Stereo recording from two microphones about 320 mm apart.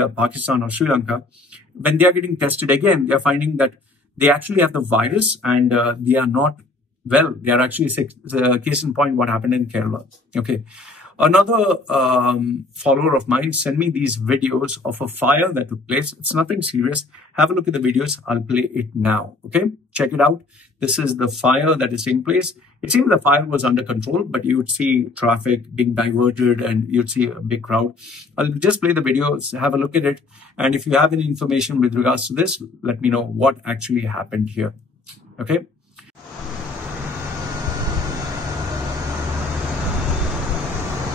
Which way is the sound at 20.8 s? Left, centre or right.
Centre.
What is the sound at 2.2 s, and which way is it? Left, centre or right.
Speech, centre.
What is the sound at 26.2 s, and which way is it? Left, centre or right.
Speech, right.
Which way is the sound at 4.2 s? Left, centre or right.
Centre.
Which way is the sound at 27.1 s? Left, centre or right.
Centre.